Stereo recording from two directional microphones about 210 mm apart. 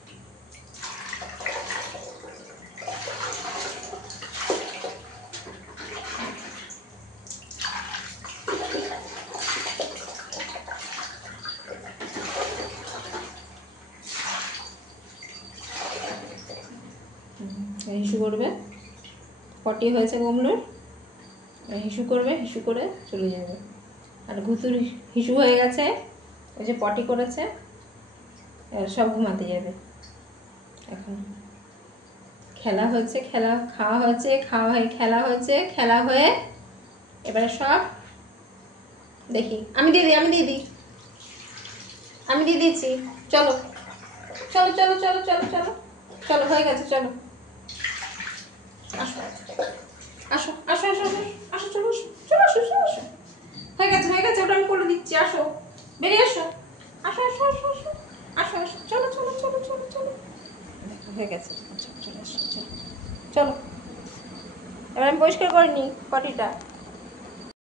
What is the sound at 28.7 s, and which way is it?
A woman's voice, 25° right (ahead or behind).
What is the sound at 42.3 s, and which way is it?
A woman's voice, 30° right (ahead or behind).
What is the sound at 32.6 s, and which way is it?
A woman's voice, 25° right (ahead or behind).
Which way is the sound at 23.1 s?
25° right (ahead or behind).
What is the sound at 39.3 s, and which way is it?
A woman's voice, 30° right (ahead or behind).